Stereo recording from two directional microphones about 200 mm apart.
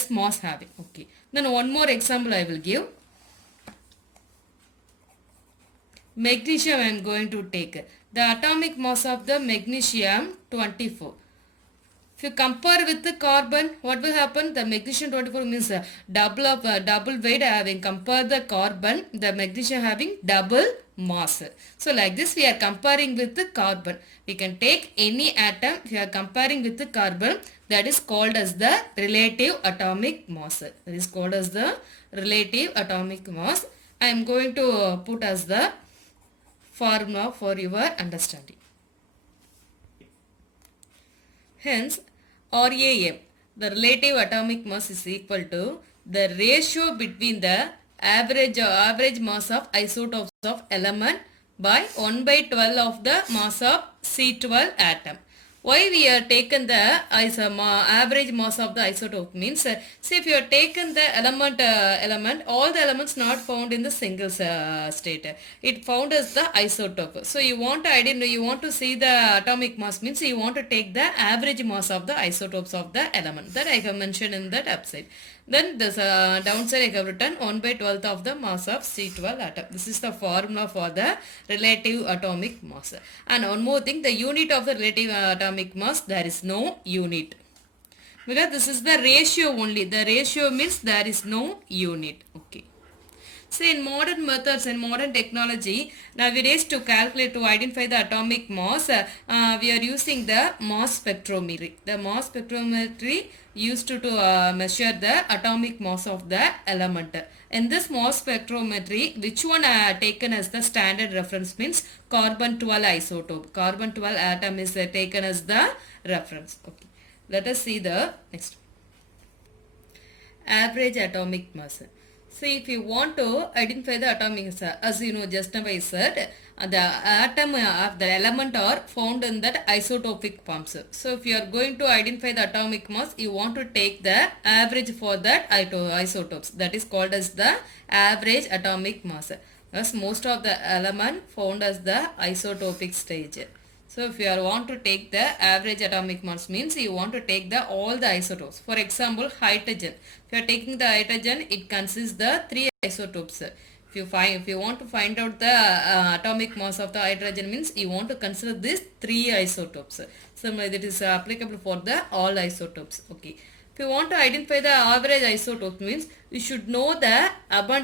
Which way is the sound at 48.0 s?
55° left (ahead or behind).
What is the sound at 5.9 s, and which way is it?
Speech, 55° left (ahead or behind).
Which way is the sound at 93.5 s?
50° left (ahead or behind).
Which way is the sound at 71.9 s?
50° left (ahead or behind).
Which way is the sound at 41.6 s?
55° left (ahead or behind).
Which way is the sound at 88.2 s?
55° left (ahead or behind).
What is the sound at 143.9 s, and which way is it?
Speech, 55° left (ahead or behind).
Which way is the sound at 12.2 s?
50° left (ahead or behind).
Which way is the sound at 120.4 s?
60° left (ahead or behind).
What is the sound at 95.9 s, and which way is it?
Speech, 55° left (ahead or behind).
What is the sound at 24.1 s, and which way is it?
Speech, 50° left (ahead or behind).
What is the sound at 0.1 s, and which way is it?
Speech, 55° left (ahead or behind).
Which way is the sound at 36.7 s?
55° left (ahead or behind).